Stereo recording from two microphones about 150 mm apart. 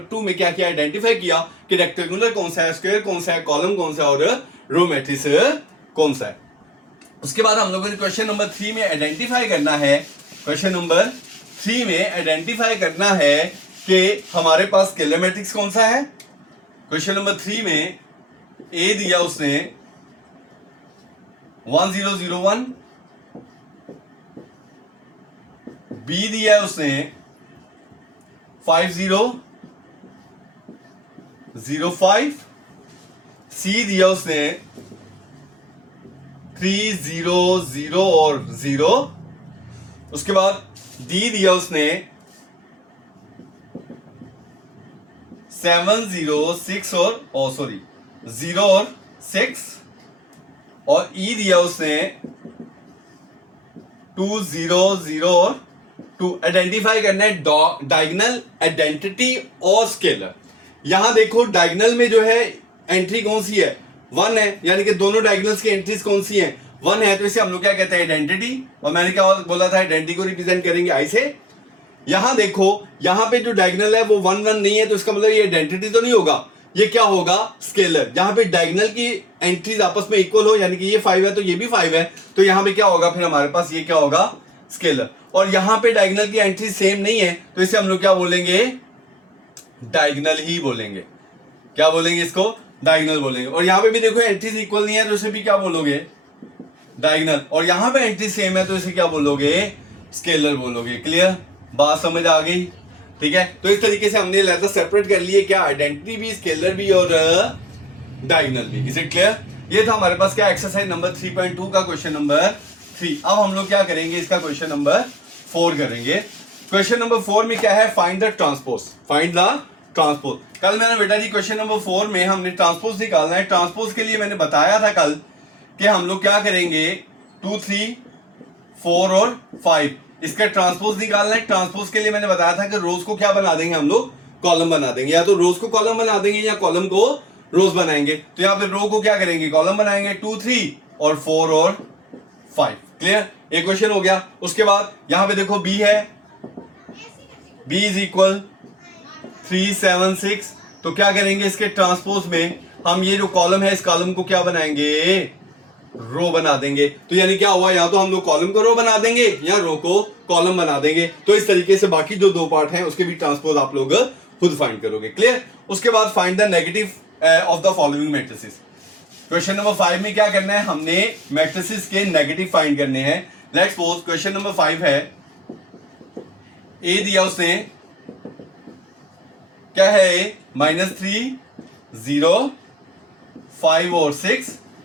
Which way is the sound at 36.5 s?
5° left (ahead or behind).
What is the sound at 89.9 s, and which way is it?
Speech, 5° left (ahead or behind).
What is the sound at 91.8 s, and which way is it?
Speech, 5° left (ahead or behind).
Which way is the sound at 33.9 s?
10° left (ahead or behind).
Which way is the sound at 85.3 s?
20° left (ahead or behind).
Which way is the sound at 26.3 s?
15° left (ahead or behind).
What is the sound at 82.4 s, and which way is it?
Speech, 10° left (ahead or behind).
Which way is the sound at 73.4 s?
30° left (ahead or behind).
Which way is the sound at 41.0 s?
15° left (ahead or behind).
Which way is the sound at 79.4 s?
35° left (ahead or behind).